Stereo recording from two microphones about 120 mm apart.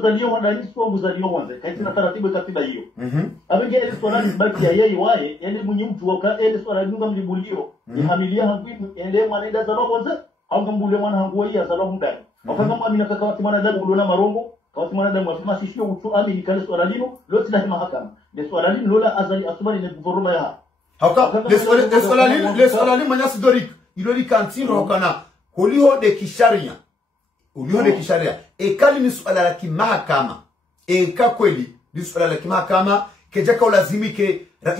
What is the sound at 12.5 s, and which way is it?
A man's voice, 40° left (ahead or behind).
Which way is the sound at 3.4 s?
40° left (ahead or behind).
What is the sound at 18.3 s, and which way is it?
A man's voice, 40° left (ahead or behind).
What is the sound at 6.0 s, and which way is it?
A man's voice, 40° left (ahead or behind).